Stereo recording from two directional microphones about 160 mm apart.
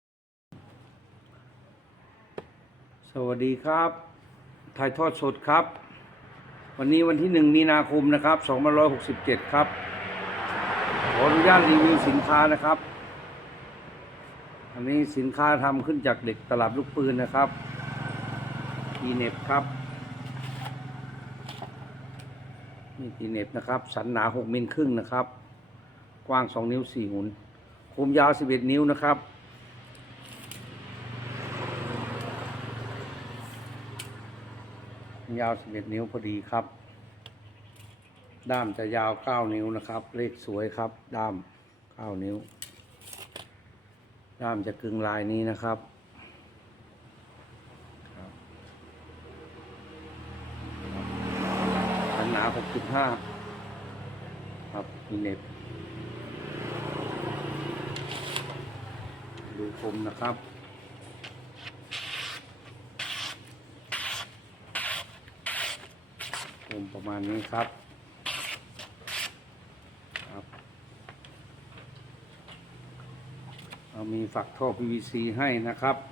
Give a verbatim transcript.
สวัสดีครับถ่ายทอดสดครับวันนี้วันที่หนึ่งมีนาคมนะครับสองพันห้าร้อยหกสิบเจ็ดครับขออนุญาตรีวิวสินค้านะครับอันนี้สินค้าทำขึ้นจากเด็กตลับลูกปืนนะครับทีเน็บครับนี่ทีเน็บนะครับสันหนาหกมิลครึ่งนะครับกว้างสองนิ้วสี่หุนคมยาวสิบเอ็ดนิ้วนะครับยาวสิบเอ็ดนิ้วพอดีครับด้ามจะยาวเก้านิ้วนะครับเลขสวยครับด้ามเก้านิ้วด้ามจะกึ่งลายนี้นะครับสันหนา หกจุดห้า ครับมีเน็บดูคมนะครับคมประมาณนี้ครับครับเรามีฝักท่อ พี วี ซี ให้นะครับ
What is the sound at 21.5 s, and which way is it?
Vehicle, 35° right (ahead or behind).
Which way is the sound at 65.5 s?
5° left (ahead or behind).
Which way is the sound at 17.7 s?
15° right (ahead or behind).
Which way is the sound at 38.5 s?
15° left (ahead or behind).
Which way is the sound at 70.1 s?
5° right (ahead or behind).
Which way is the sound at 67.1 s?
10° left (ahead or behind).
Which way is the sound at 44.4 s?
20° left (ahead or behind).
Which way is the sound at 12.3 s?
15° left (ahead or behind).